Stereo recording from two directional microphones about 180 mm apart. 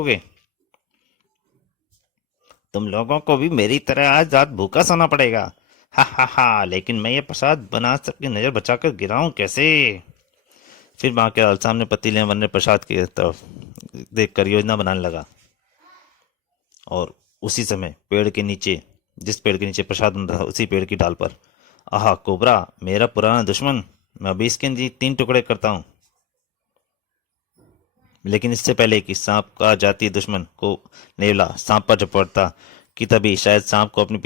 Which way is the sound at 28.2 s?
55° left (ahead or behind).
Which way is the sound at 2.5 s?
50° left (ahead or behind).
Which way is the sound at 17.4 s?
50° left (ahead or behind).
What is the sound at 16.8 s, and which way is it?
Speech, 55° left (ahead or behind).